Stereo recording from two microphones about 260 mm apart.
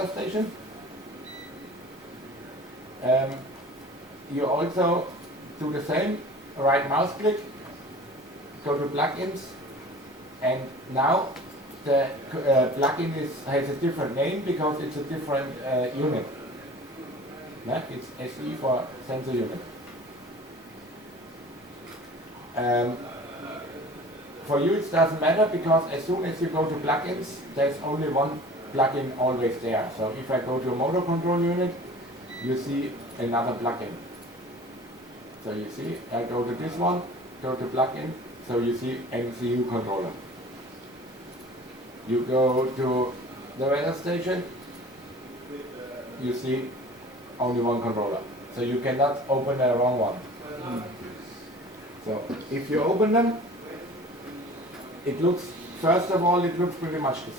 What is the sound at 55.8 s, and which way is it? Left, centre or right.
Speech, centre.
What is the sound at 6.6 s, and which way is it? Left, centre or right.
Speech, centre.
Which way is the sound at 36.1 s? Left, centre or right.
Centre.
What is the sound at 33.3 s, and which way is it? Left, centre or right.
Speech, centre.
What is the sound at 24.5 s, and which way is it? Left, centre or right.
Speech, centre.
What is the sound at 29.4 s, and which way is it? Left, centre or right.
Speech, centre.